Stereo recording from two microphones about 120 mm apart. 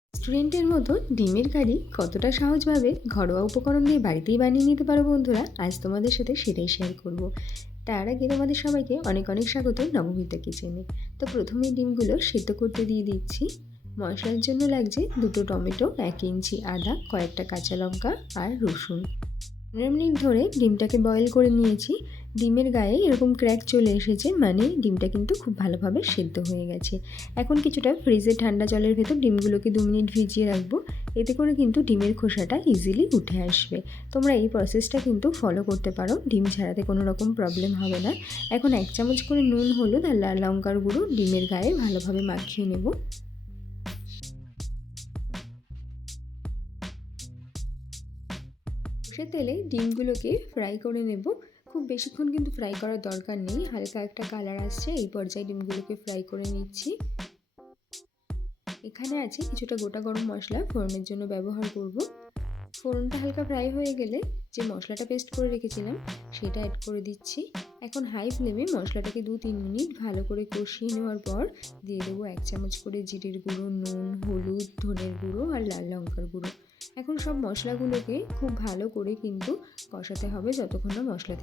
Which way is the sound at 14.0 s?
20° left (ahead or behind).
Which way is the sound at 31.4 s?
15° left (ahead or behind).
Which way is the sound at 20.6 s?
25° left (ahead or behind).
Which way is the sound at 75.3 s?
25° left (ahead or behind).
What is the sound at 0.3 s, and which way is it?
A woman's voice, 25° left (ahead or behind).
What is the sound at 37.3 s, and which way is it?
Speech, 30° left (ahead or behind).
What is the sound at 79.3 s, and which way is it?
Music, centre (ahead or behind).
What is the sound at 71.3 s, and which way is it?
Speech, 30° left (ahead or behind).